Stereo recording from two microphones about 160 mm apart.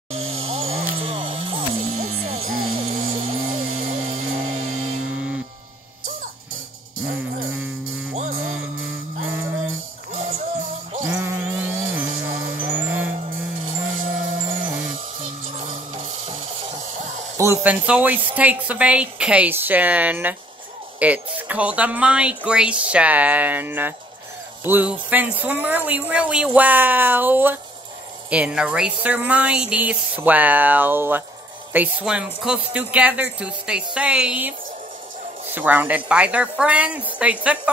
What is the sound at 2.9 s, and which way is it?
Music, 55° right (ahead or behind).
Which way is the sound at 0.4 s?
35° right (ahead or behind).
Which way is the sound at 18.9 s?
5° right (ahead or behind).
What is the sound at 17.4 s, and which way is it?
Speech, 15° right (ahead or behind).